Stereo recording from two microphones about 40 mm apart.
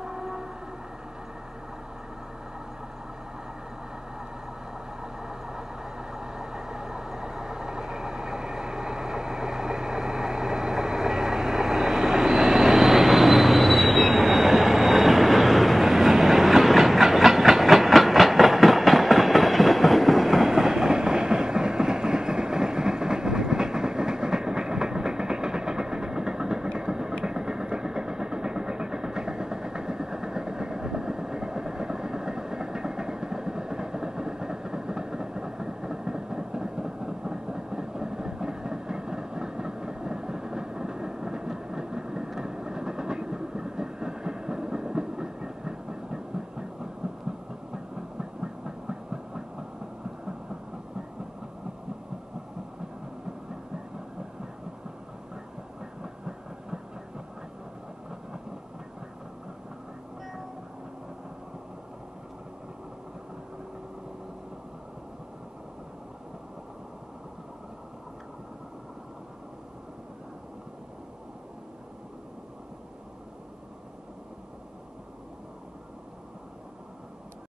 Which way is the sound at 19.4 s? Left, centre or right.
Centre.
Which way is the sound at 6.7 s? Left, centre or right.
Centre.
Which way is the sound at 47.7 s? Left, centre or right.
Centre.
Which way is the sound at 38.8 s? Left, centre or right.
Centre.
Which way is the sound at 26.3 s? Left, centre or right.
Centre.